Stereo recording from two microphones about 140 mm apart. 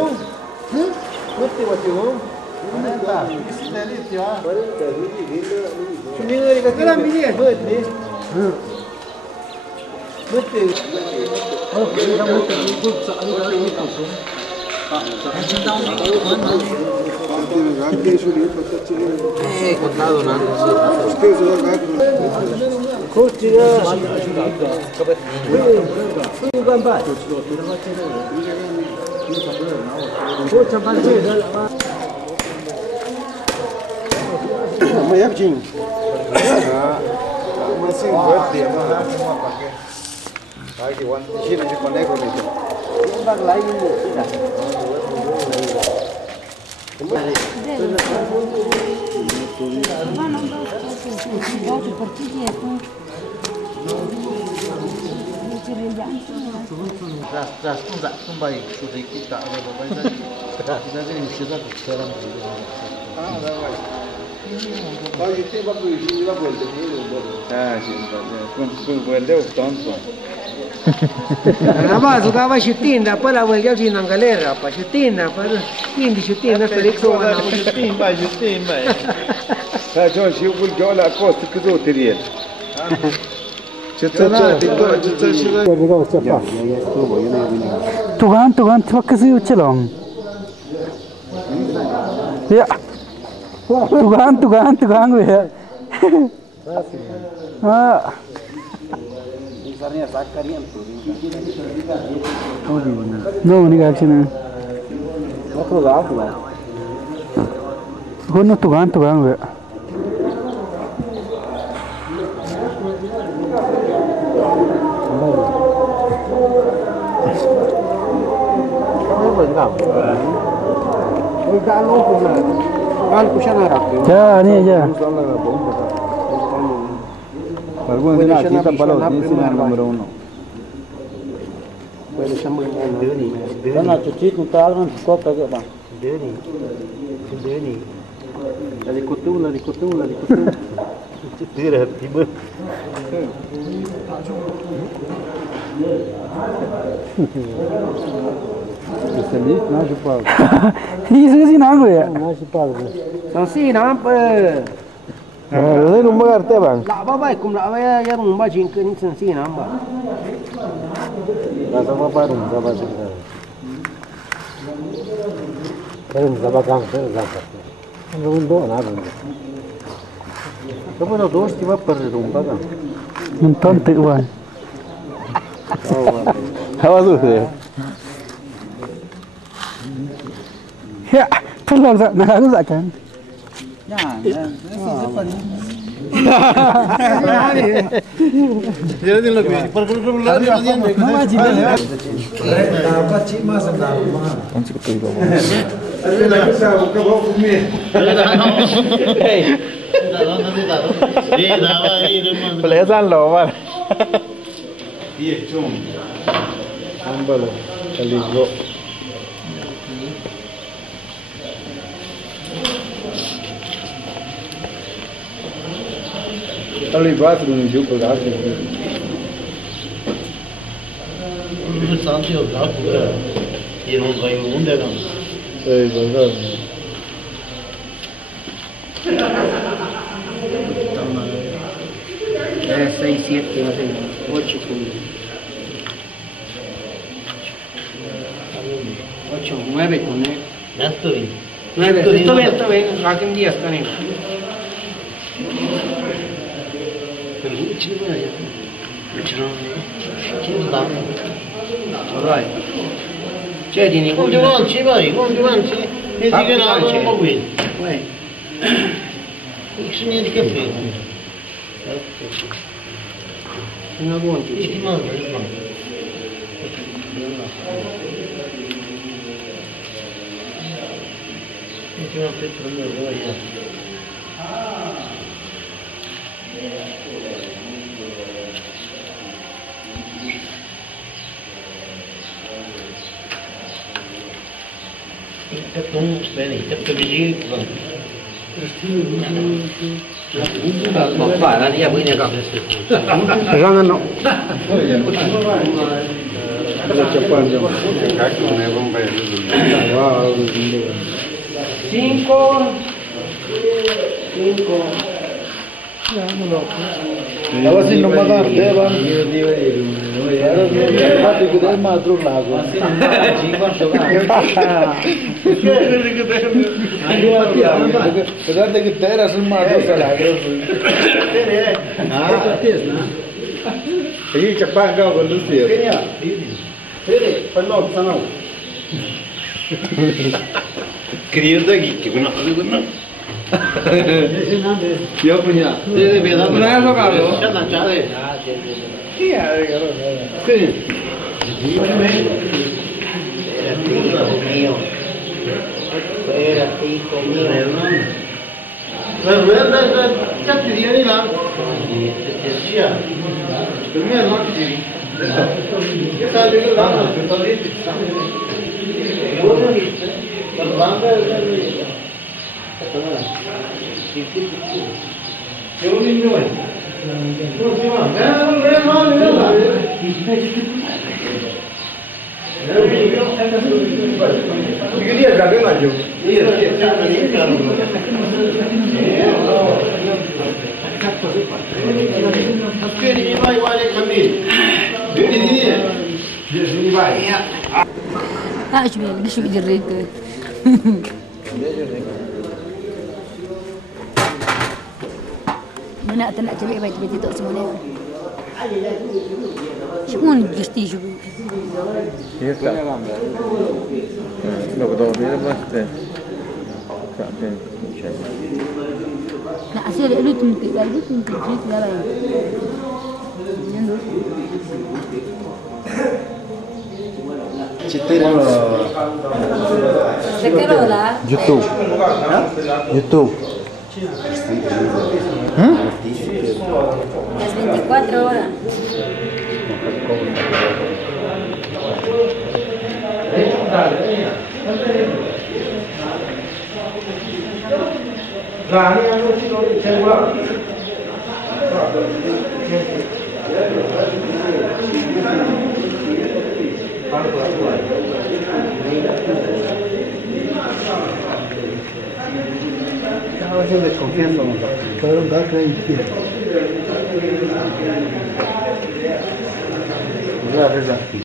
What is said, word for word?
Kutty what you want? Sumingari ka kailan bili? Birthday. Birthday. Oh, kita mau ikut soal ini tu. Eh, contado nada. Cotia. Fui gambar. Vou chamar de lá. Amanhã tinha. Mas sim, birthday, mas ai que one shit de connect com isso. Não vai lá e não. Răspuns, cum bai cu echipa, avem o bază. Dar avem și da cu țara în jurul. Ah, da, vai. Poi te va più giù la volta, ah, sì, con sul verde o tanto. Ama giocava sciutinda, poi la vogliamo in galera, pa sciutinda, pa quindi sciutinda per il suo na sciutinda, sciutinda. Sa già ci vuol già la costa che tu ti riesci. Tuhan Tuhan terima kasih ucapkan. Ya. Tuhan Tuhan Tuhan ya. Ah. No ni action. Aku gak apa. Kono Tuhan Tuhan ya. Ya, ni aja. Perbuatan ini kita balau di sini nomor uno. Karena cuci kita kan kok agak bang. Deni, deni. Dari kutu, dari kutu, dari kutu. Tidak tiba. Spécialiste, non, je parle. Isso que não é? Não, je parle. São sim, não, pá. Ah, eu não vou até bang. Lá vai, como lá vai, já não vai jincar nem são sim, não, pá. Lá só vai para um, já vai jincar. Para um, já vai cantar, já vai. Não vou dar nada. Como não dois, que vai perder um, pá. Não tanto, vai. How was it? Ya, terlalu tak nak aku tak kan? Ya, jadi lebih perlu lagi dia. Mama cik dah. Apa cik mas dah? Macam tu juga. Ada lagi saya buka bawa kumi. Hey, dah lama nanti dah. Ini dah ini. Pelajaran lawan. Iya, cum. Ambal, kaligo. Kali baat dulu juga gas. Itu santai orang juga. Ini orang kaya muda kan. Eh, benar. Eh, seis siete macam, ocho puluh. ocho, nueve con él. Ya estoy bien. nueve, estoy bien, estoy bien, algún día está bien. Pero un chico ya. Un chico. chico da. Alright. C'è di niente. Quanti avanti, vai, quanti avanti. E si chiama un po' qui. Vai. C'è niente che fare. Una conti. Ti manca, ti manca. Ti ho fatto una voglia. Tetap tunggu sekali, tetap biji bang. Bapak lah dia begini kak. Jangan nak. Kalau cepat jam. Kaki mana pun bayar dulu. Wow. Cinco. Cinco. Awas ini nombor ada bang. Ada kita matru lagu. Jiwa shoga. Kita ada kita rasul matru lagu. Ah, betul na. Ini cepat kau belum siap. Ini ya. Ini penuh sana. Kriyo lagi, guna apa guna? Dia punya. Dia beda. Mana so kalau? Jangan cari. Iya, kalau. Sini. Mío. Era hijo mío. Pero verdad, ya te di ni la. Decía. Primero no te di. ¿Qué tal de la? ¿Qué tal de? Yo no hice. La banda es Yo ni no es. No se va. No, no, no, no. ¿Qué día está de mayo? Día está de ¿Qué ni va igual de camino? ¿Qué ni día? ni va. Ah, شو بيعمل شو بدي الريك أنا أتنقل تبي بيت بيتي تقسمونه شو من جستي شو يسا لو بدو بيرا بس كأبين شيء لا أصير قلت ممكن قلت ممكن جيت لا باين Citero YouTube. YouTube. ¿Eh? Las veinticuatro horas. A veces desconfiando, pero da crédito. Ya, verdad.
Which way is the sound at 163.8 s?
5° left (ahead or behind).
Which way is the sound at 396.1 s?
5° left (ahead or behind).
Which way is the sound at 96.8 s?
5° left (ahead or behind).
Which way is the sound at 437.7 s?
15° right (ahead or behind).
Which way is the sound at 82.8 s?
10° left (ahead or behind).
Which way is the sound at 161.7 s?
20° right (ahead or behind).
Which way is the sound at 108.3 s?
25° right (ahead or behind).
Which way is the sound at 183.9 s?
5° left (ahead or behind).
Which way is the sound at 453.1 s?
15° right (ahead or behind).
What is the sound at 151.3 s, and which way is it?
A woman's voice, 20° right (ahead or behind).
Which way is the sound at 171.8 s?
Centre (ahead or behind).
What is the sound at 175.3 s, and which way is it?
Fowl, centre (ahead or behind).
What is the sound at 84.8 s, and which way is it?
Speech, 35° right (ahead or behind).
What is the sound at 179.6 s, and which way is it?
Roaring cats, 5° left (ahead or behind).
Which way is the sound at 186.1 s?
55° right (ahead or behind).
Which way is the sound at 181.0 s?
40° right (ahead or behind).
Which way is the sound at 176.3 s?
Centre (ahead or behind).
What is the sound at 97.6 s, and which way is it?
Speech, 25° right (ahead or behind).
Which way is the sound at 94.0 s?
20° right (ahead or behind).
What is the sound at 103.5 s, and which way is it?
Speech, 25° right (ahead or behind).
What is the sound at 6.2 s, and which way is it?
Speech, 5° left (ahead or behind).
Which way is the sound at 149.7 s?
30° right (ahead or behind).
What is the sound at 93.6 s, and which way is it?
Speech, 5° left (ahead or behind).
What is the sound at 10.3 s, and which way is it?
Speech, 5° left (ahead or behind).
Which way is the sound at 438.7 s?
15° right (ahead or behind).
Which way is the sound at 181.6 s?
40° right (ahead or behind).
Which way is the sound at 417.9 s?
Centre (ahead or behind).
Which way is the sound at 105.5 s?
20° right (ahead or behind).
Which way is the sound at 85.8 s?
20° right (ahead or behind).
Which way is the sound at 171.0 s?
30° right (ahead or behind).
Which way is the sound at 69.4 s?
5° left (ahead or behind).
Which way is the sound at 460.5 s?
15° right (ahead or behind).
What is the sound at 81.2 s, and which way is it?
Speech, 35° right (ahead or behind).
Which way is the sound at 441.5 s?
15° right (ahead or behind).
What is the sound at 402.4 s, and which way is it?
Speech, 5° left (ahead or behind).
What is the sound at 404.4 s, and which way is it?
A man's voice, 5° left (ahead or behind).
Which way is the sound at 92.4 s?
25° right (ahead or behind).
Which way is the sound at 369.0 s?
15° right (ahead or behind).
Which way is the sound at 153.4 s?
5° right (ahead or behind).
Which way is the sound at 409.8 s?
25° right (ahead or behind).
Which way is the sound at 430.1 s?
15° right (ahead or behind).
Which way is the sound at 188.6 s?
5° left (ahead or behind).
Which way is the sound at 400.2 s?
30° right (ahead or behind).